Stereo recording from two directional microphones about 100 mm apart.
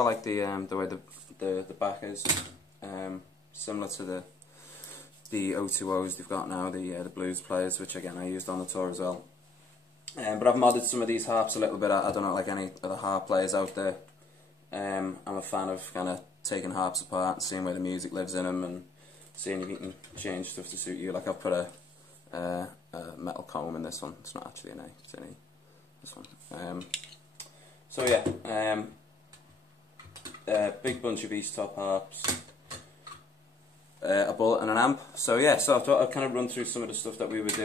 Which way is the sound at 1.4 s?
25° left (ahead or behind).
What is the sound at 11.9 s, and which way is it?
Speech, 35° left (ahead or behind).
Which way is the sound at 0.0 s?
35° left (ahead or behind).